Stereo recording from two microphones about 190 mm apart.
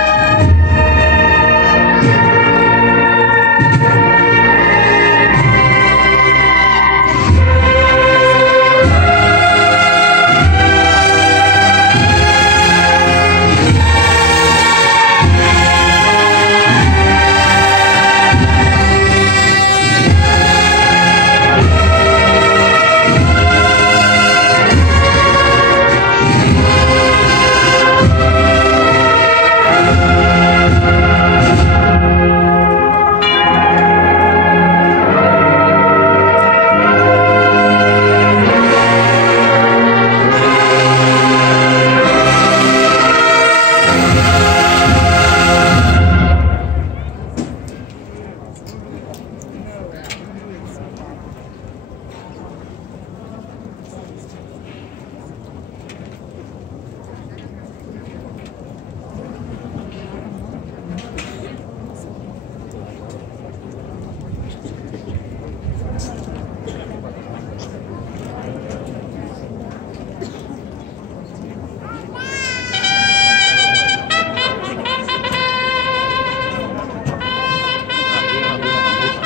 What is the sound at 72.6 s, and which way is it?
Music, 10° right (ahead or behind).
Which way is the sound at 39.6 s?
35° left (ahead or behind).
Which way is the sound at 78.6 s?
15° right (ahead or behind).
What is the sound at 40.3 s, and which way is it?
Music, 55° left (ahead or behind).